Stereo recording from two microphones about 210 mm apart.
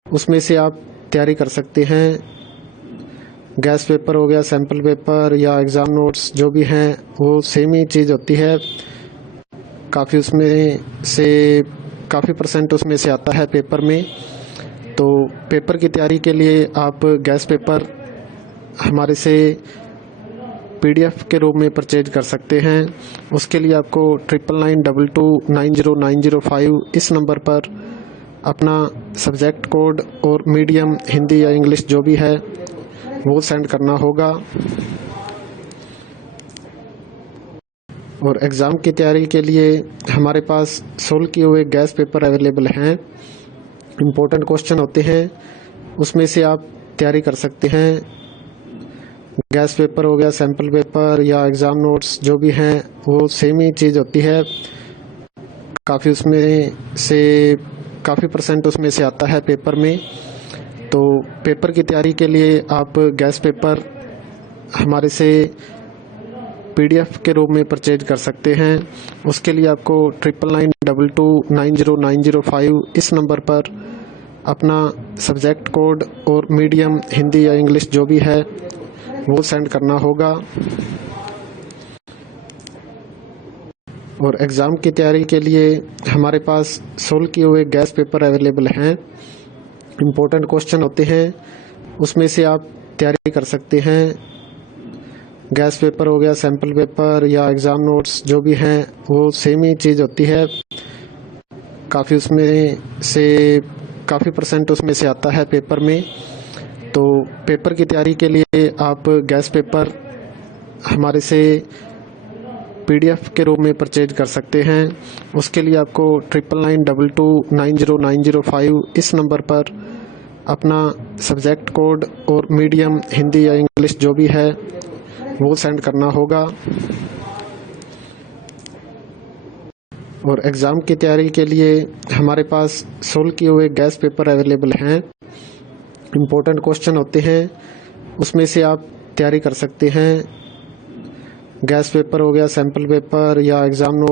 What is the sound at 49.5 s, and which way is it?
A man's voice, 45° right (ahead or behind).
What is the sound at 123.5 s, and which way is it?
A man's voice, 50° right (ahead or behind).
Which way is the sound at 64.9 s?
50° right (ahead or behind).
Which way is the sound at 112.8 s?
50° right (ahead or behind).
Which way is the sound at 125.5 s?
50° right (ahead or behind).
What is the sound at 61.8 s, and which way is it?
Speech, 55° right (ahead or behind).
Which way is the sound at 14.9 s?
50° right (ahead or behind).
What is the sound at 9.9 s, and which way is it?
A man's voice, 50° right (ahead or behind).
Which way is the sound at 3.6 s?
50° right (ahead or behind).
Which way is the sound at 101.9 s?
50° right (ahead or behind).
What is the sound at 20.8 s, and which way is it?
A man's voice, 50° right (ahead or behind).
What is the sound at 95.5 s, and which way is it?
A man's voice, 50° right (ahead or behind).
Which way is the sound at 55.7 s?
50° right (ahead or behind).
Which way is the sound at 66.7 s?
50° right (ahead or behind).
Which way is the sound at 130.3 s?
50° right (ahead or behind).